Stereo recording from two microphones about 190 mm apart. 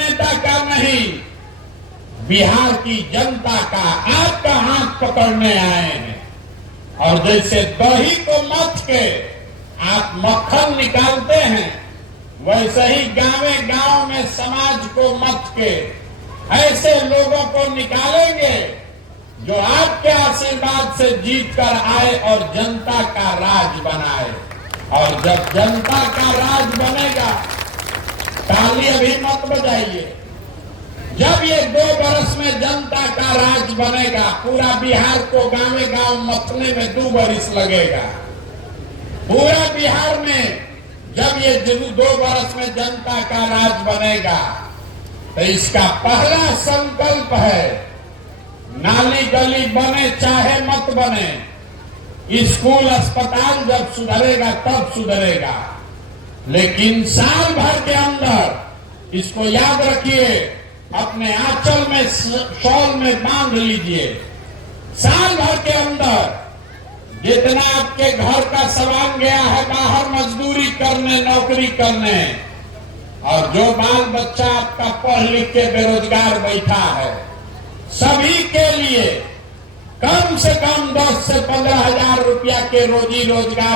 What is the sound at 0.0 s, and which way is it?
Music, 30° right (ahead or behind).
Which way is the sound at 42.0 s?
30° right (ahead or behind).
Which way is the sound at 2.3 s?
30° right (ahead or behind).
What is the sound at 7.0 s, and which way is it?
A man's voice, 30° right (ahead or behind).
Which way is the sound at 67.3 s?
30° right (ahead or behind).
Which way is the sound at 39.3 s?
30° right (ahead or behind).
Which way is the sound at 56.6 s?
30° right (ahead or behind).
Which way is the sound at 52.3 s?
30° right (ahead or behind).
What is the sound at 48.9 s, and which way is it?
Speech, 30° right (ahead or behind).